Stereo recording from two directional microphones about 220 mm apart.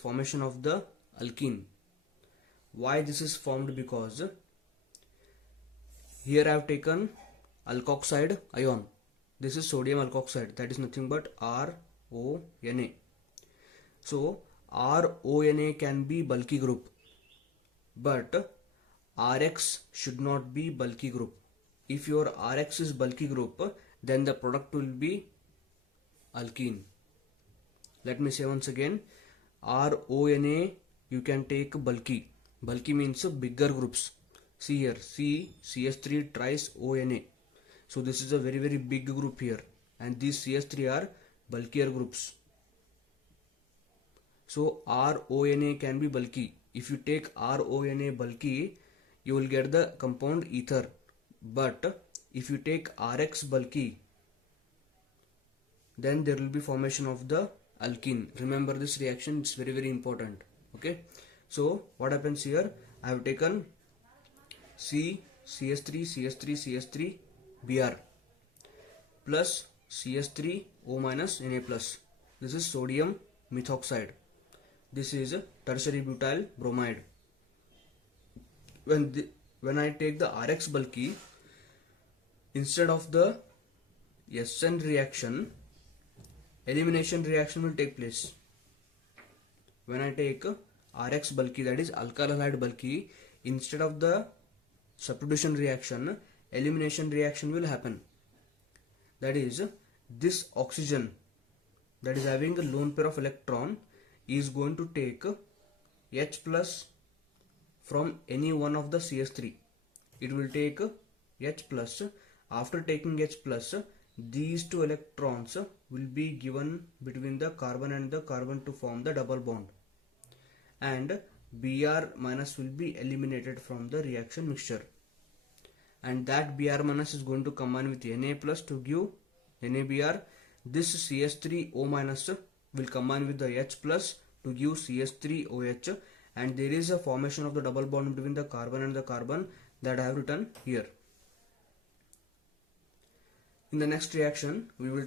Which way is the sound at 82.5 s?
50° left (ahead or behind).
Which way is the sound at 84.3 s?
50° left (ahead or behind).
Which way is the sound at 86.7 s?
50° left (ahead or behind).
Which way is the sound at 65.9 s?
45° left (ahead or behind).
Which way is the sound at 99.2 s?
50° left (ahead or behind).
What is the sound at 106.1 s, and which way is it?
Speech, 45° left (ahead or behind).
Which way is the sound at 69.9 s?
50° left (ahead or behind).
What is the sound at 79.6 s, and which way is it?
Speech, 45° left (ahead or behind).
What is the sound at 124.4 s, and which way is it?
Speech, 45° left (ahead or behind).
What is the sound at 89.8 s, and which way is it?
Speech, 50° left (ahead or behind).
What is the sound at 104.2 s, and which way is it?
Speech, 50° left (ahead or behind).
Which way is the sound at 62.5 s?
50° left (ahead or behind).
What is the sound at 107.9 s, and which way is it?
Speech, 50° left (ahead or behind).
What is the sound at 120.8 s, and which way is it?
Speech, 50° left (ahead or behind).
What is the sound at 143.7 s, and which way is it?
Speech, 50° left (ahead or behind).